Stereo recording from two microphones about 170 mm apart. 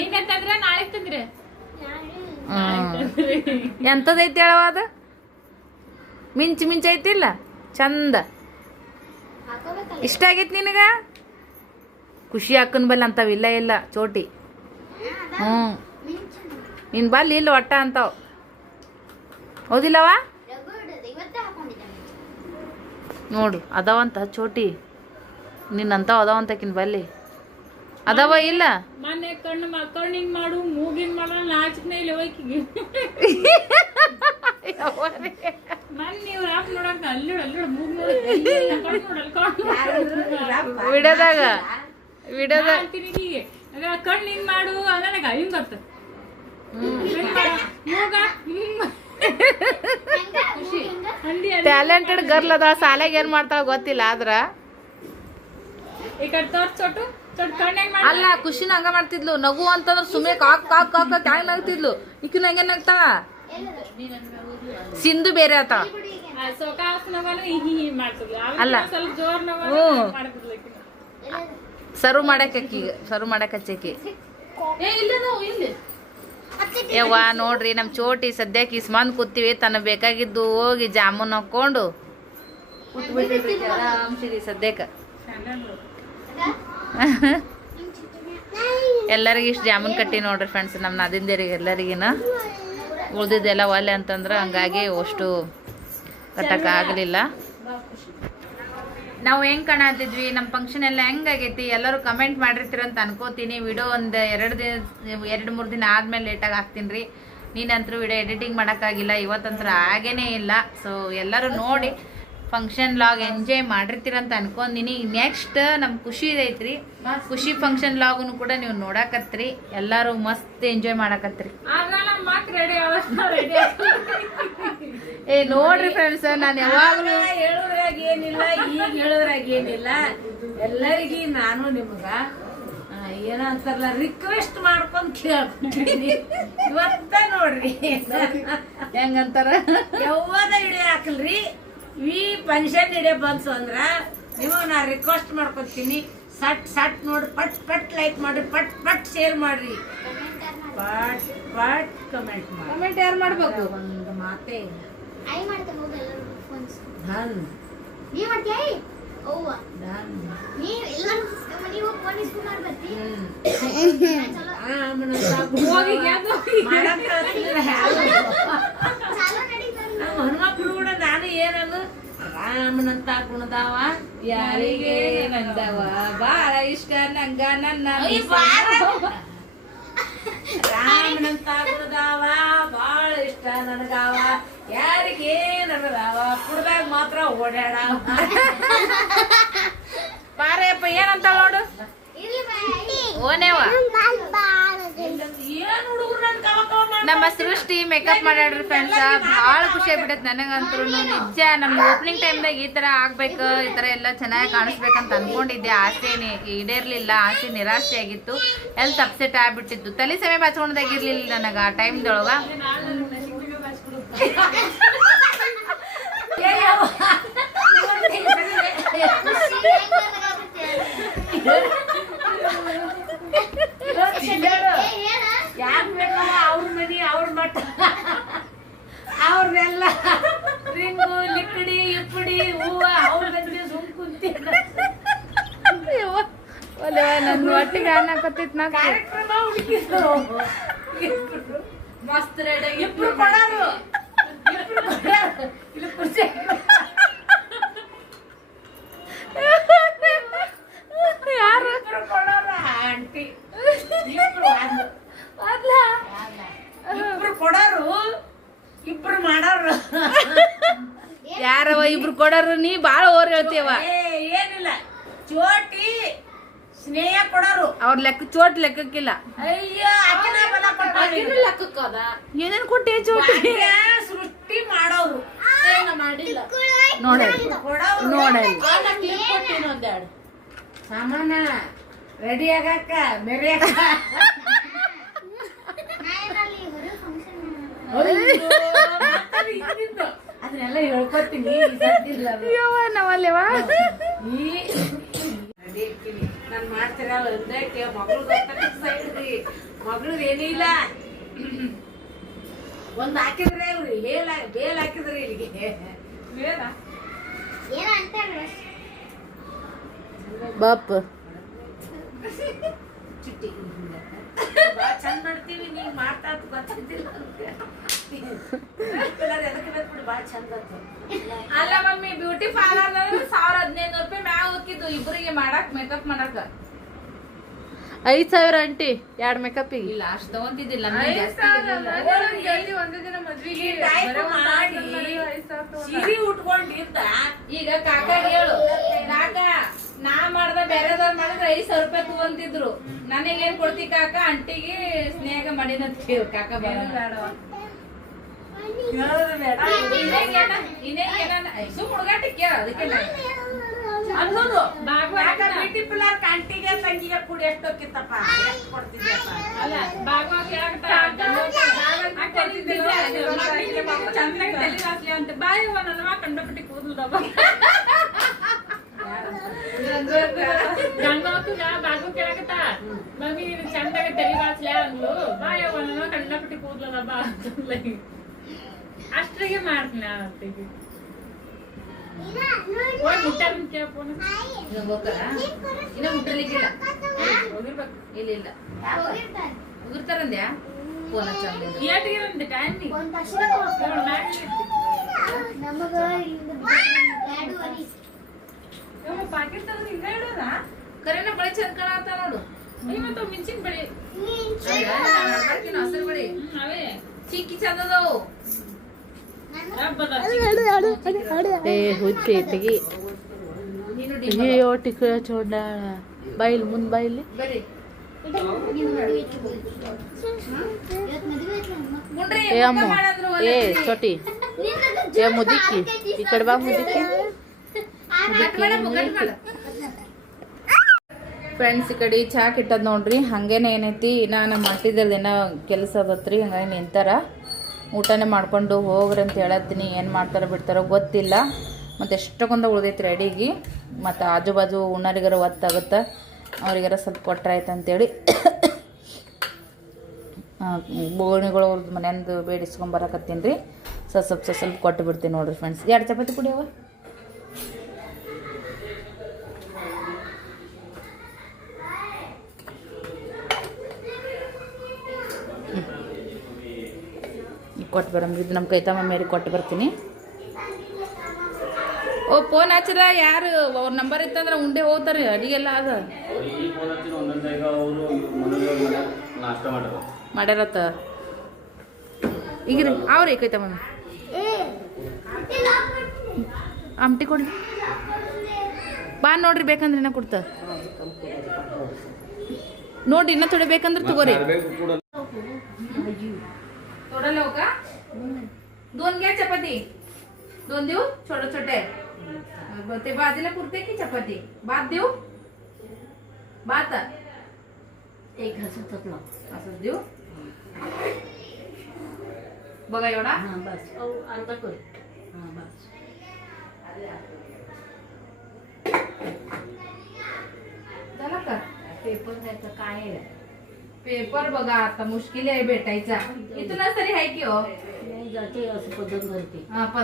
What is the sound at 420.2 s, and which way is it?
A woman's voice, 10° left (ahead or behind).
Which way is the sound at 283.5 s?
20° right (ahead or behind).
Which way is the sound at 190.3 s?
5° right (ahead or behind).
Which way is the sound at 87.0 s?
10° left (ahead or behind).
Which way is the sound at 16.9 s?
15° right (ahead or behind).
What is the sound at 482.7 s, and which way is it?
A woman's voice, 55° right (ahead or behind).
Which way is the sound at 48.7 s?
5° right (ahead or behind).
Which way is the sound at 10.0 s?
15° right (ahead or behind).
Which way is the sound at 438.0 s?
30° right (ahead or behind).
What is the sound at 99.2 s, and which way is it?
A woman's voice, 10° left (ahead or behind).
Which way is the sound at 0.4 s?
5° left (ahead or behind).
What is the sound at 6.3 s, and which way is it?
A woman's voice, 15° right (ahead or behind).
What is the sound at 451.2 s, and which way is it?
Speech, 25° right (ahead or behind).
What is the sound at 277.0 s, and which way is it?
A child's voice, 20° right (ahead or behind).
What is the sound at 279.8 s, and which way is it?
A woman's voice, 40° right (ahead or behind).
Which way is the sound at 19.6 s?
15° right (ahead or behind).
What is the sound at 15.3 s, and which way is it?
A woman's voice, 15° right (ahead or behind).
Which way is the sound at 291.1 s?
10° right (ahead or behind).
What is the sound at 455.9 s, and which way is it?
A woman's voice, 40° right (ahead or behind).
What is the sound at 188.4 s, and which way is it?
Speech, 15° right (ahead or behind).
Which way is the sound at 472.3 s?
40° right (ahead or behind).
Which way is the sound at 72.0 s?
15° left (ahead or behind).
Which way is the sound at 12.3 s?
10° right (ahead or behind).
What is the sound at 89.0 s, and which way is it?
A woman's voice, 5° left (ahead or behind).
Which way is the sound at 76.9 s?
10° left (ahead or behind).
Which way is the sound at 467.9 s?
30° right (ahead or behind).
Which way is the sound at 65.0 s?
25° left (ahead or behind).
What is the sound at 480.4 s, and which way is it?
Speech, 30° right (ahead or behind).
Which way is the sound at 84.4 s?
Centre (ahead or behind).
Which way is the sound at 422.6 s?
Centre (ahead or behind).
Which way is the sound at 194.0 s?
5° right (ahead or behind).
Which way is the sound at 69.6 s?
25° left (ahead or behind).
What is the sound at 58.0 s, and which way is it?
A woman's voice, 15° left (ahead or behind).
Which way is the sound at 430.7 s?
70° right (ahead or behind).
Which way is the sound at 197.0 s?
Centre (ahead or behind).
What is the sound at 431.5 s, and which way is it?
A woman's voice, 20° right (ahead or behind).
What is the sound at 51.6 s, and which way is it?
A woman's voice, 15° right (ahead or behind).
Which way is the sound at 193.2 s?
Centre (ahead or behind).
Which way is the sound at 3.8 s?
20° right (ahead or behind).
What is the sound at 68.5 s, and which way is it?
A woman's voice, 10° left (ahead or behind).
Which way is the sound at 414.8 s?
5° left (ahead or behind).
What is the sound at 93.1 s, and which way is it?
A woman's voice, centre (ahead or behind).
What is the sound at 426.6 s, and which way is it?
A child's voice, 15° right (ahead or behind).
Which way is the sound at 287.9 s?
25° right (ahead or behind).